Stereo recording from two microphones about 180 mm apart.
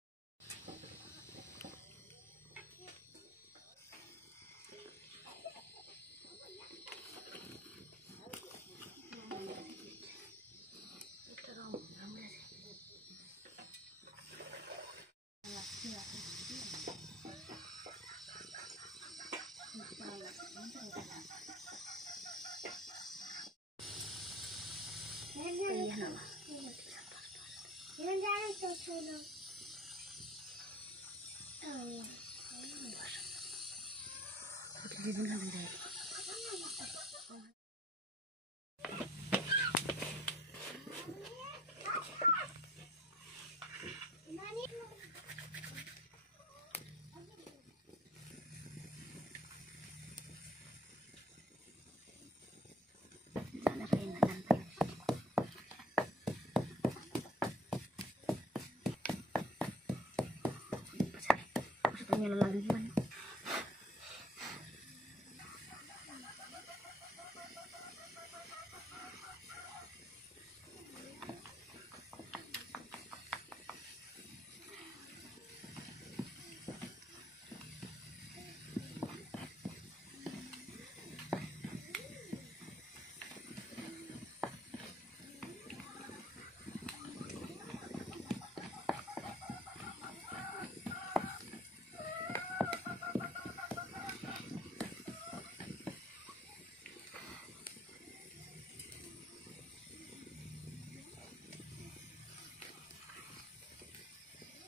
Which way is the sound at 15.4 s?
Centre (ahead or behind).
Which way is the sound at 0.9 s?
15° left (ahead or behind).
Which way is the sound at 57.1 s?
Centre (ahead or behind).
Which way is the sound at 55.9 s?
Centre (ahead or behind).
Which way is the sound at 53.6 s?
Centre (ahead or behind).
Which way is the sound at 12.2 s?
55° right (ahead or behind).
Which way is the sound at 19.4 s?
Centre (ahead or behind).